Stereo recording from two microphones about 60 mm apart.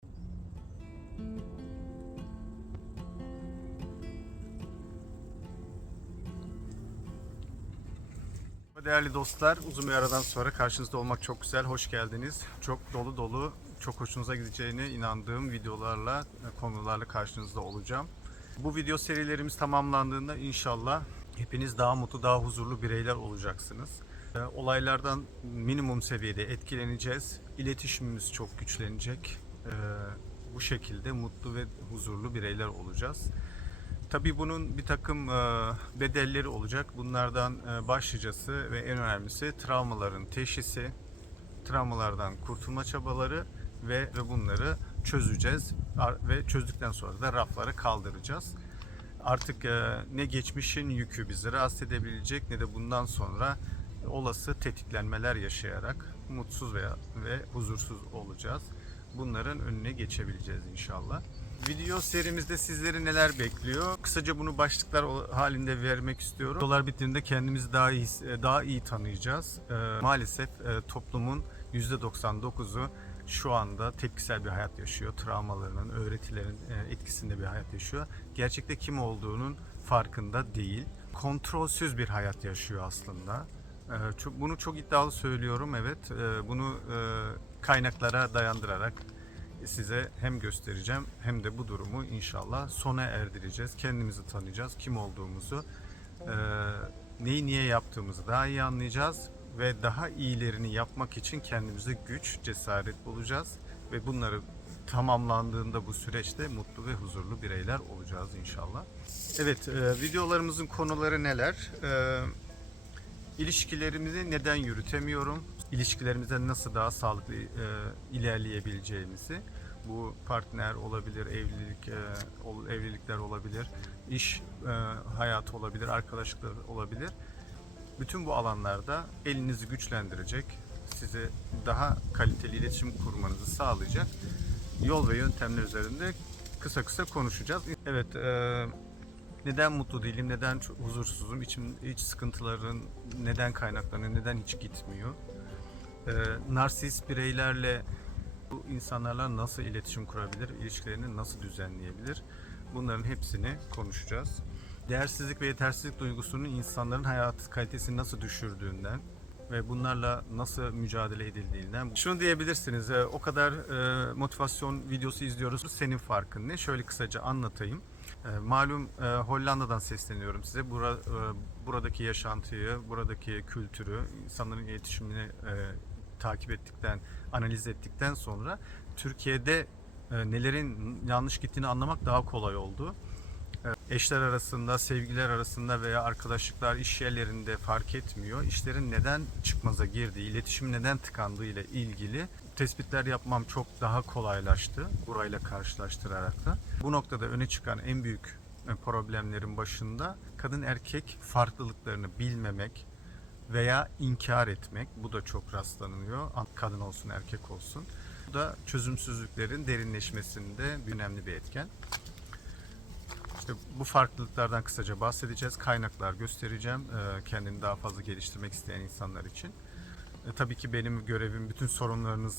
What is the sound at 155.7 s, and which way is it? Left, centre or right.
Speech, right.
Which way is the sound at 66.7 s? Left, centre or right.
Right.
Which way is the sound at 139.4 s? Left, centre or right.
Right.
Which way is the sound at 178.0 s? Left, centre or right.
Right.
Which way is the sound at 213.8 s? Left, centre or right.
Right.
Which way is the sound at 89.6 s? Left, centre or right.
Right.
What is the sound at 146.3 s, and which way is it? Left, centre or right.
A man's voice, right.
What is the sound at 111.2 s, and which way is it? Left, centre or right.
Speech, centre.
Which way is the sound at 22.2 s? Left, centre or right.
Right.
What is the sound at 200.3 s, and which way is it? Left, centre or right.
Speech, right.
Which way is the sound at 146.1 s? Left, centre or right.
Centre.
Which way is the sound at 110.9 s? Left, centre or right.
Centre.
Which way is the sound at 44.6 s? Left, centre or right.
Right.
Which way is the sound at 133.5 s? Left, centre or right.
Right.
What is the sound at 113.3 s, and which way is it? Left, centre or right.
Speech, right.